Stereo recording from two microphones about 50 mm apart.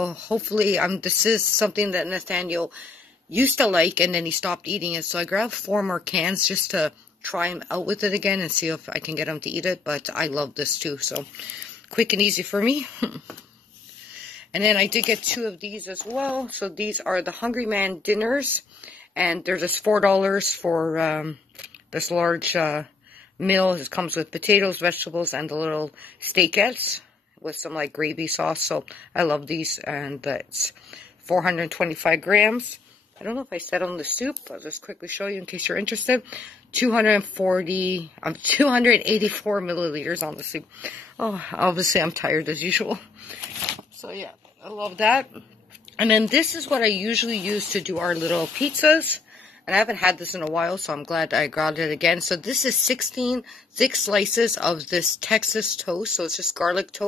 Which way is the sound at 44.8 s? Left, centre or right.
Right.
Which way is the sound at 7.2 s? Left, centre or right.
Right.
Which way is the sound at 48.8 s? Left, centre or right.
Right.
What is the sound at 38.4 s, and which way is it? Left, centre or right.
A woman's voice, right.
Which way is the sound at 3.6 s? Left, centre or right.
Right.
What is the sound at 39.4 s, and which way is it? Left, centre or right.
Speech, centre.